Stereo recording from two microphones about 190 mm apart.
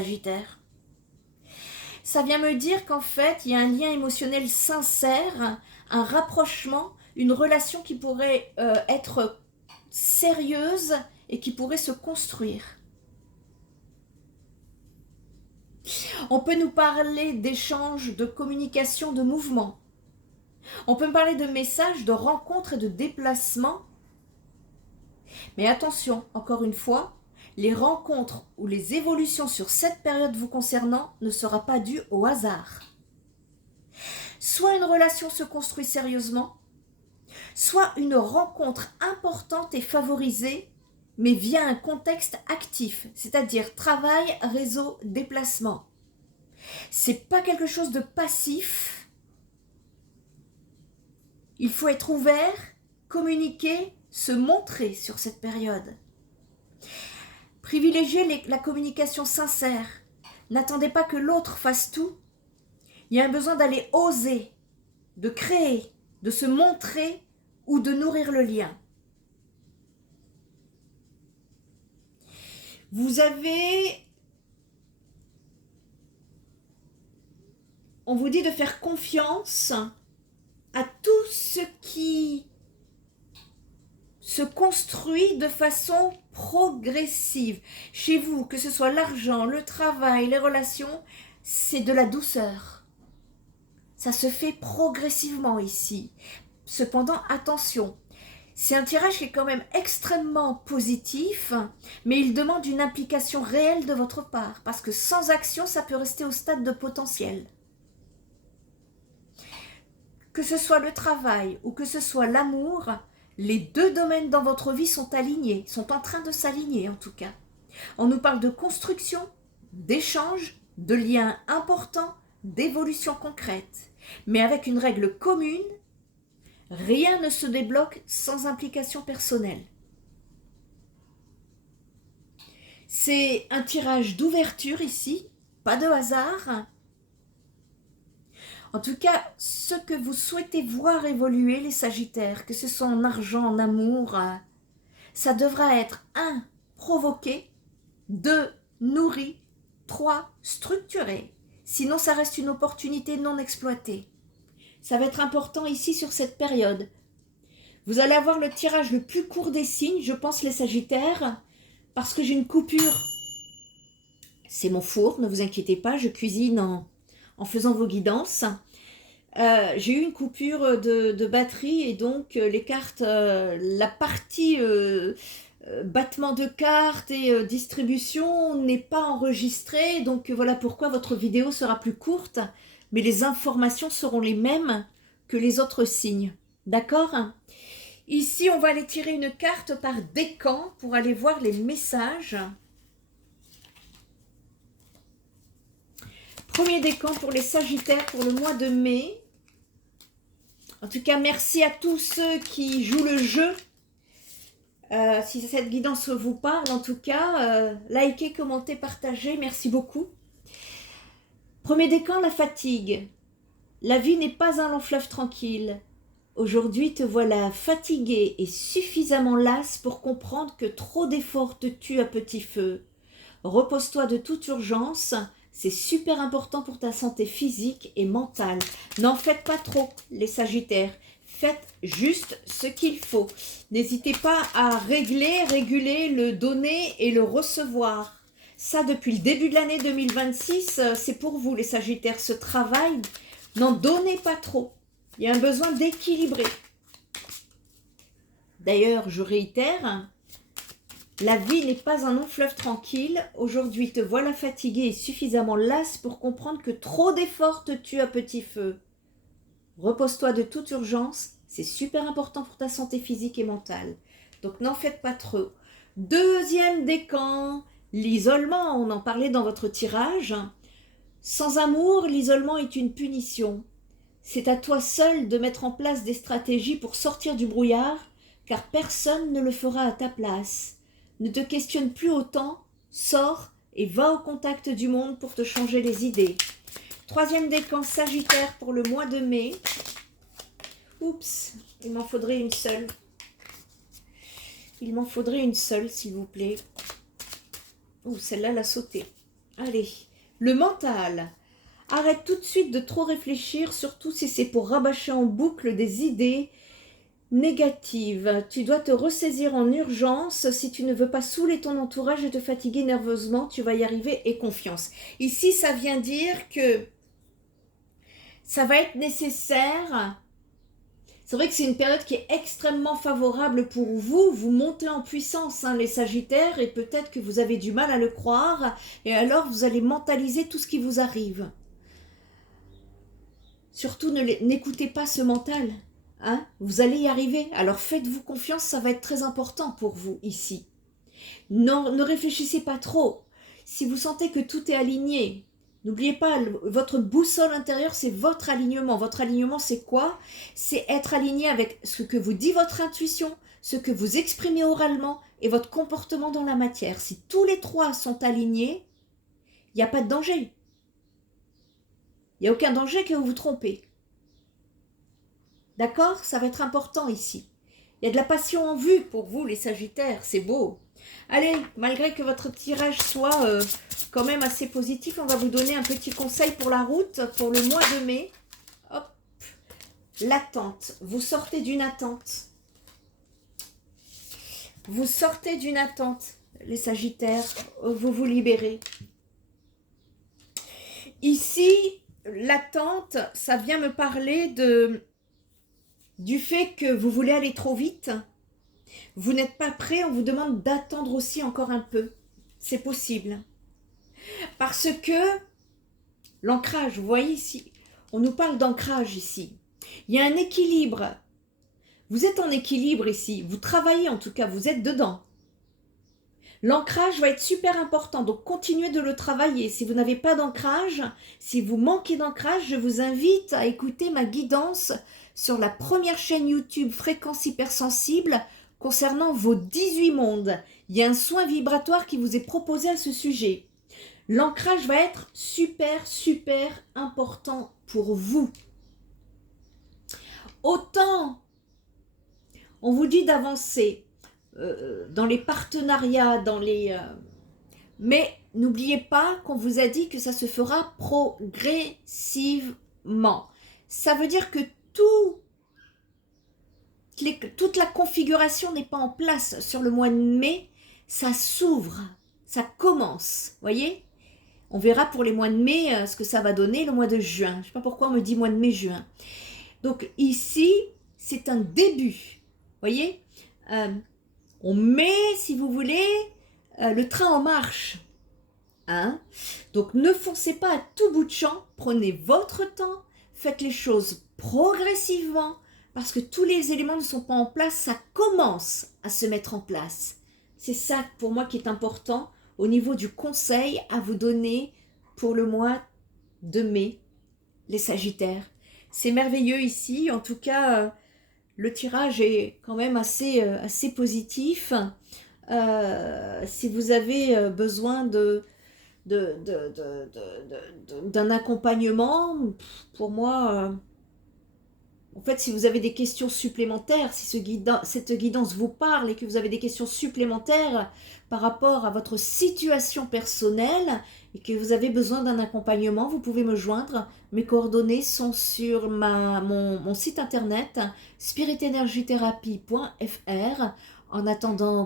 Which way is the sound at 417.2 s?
30° left (ahead or behind).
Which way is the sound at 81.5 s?
50° left (ahead or behind).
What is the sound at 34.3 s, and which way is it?
Speech, 50° left (ahead or behind).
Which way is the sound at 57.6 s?
50° left (ahead or behind).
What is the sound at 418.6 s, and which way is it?
A woman's voice, 30° left (ahead or behind).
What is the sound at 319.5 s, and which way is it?
A woman's voice, 35° left (ahead or behind).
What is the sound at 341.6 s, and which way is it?
Speech, 35° left (ahead or behind).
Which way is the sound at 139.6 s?
50° left (ahead or behind).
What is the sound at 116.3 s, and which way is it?
A woman's voice, 55° left (ahead or behind).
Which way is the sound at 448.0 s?
45° left (ahead or behind).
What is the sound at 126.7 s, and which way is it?
A woman's voice, 50° left (ahead or behind).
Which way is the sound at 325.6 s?
35° left (ahead or behind).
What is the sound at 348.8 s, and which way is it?
Speech, 35° left (ahead or behind).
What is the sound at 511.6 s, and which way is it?
A woman's voice, 35° left (ahead or behind).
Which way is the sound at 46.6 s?
50° left (ahead or behind).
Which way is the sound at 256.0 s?
25° left (ahead or behind).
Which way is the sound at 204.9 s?
45° left (ahead or behind).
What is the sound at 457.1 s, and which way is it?
A woman's voice, 40° left (ahead or behind).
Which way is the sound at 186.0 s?
30° left (ahead or behind).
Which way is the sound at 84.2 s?
50° left (ahead or behind).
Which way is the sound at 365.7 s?
35° left (ahead or behind).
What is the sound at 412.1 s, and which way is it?
A woman's voice, 35° left (ahead or behind).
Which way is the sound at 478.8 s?
35° left (ahead or behind).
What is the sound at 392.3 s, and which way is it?
A woman's voice, 45° left (ahead or behind).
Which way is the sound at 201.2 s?
40° left (ahead or behind).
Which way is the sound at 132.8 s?
45° left (ahead or behind).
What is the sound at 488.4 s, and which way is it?
A woman's voice, 35° left (ahead or behind).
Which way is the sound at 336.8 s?
35° left (ahead or behind).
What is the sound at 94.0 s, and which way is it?
A woman's voice, 55° left (ahead or behind).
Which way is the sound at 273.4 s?
30° left (ahead or behind).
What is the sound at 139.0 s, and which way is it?
Speech, 50° left (ahead or behind).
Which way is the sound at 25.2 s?
50° left (ahead or behind).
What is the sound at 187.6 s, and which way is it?
A woman's voice, 40° left (ahead or behind).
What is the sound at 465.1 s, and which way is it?
A woman's voice, 35° left (ahead or behind).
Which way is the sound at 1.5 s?
50° left (ahead or behind).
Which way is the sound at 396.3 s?
40° left (ahead or behind).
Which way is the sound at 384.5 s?
50° left (ahead or behind).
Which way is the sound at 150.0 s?
50° left (ahead or behind).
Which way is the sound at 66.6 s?
50° left (ahead or behind).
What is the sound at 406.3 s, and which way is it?
Speech, 35° left (ahead or behind).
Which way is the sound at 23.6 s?
50° left (ahead or behind).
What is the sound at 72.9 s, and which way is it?
Speech, 40° left (ahead or behind).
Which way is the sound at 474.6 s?
30° left (ahead or behind).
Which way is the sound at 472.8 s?
35° left (ahead or behind).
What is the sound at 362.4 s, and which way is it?
Speech, 35° left (ahead or behind).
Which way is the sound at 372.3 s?
35° left (ahead or behind).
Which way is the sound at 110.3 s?
55° left (ahead or behind).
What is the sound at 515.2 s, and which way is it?
A woman's voice, 35° left (ahead or behind).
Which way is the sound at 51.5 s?
50° left (ahead or behind).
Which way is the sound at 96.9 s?
55° left (ahead or behind).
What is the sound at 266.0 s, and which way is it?
A woman's voice, 25° left (ahead or behind).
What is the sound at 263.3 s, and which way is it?
Speech, 40° left (ahead or behind).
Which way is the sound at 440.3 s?
35° left (ahead or behind).